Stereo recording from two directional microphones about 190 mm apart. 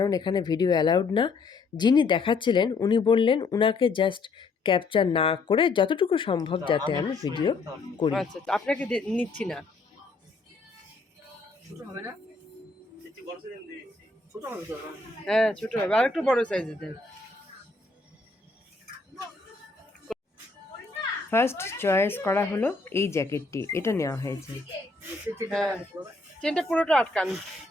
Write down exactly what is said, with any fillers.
কারণ এখানে video allowed না। যিনি দেখাচ্ছিলেন উনি বললেন উনাকে জাস্ট ক্যাপচার না করে যতটুকু সম্ভব যাতে আমি ভিডিও করি। আচ্ছা, আপনাকে নিচ্ছি না, হবে না? হ্যাঁ ছোট হবে, আর একটু বড় সাইজের দেন। ফার্স্ট চয়েস করা হলো এই জ্যাকেটটি, এটা নেওয়া হয়েছে। হ্যাঁ চেনটা পুরোটা আটকান।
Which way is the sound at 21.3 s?
15° left (ahead or behind).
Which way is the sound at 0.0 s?
20° left (ahead or behind).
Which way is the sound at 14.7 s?
10° right (ahead or behind).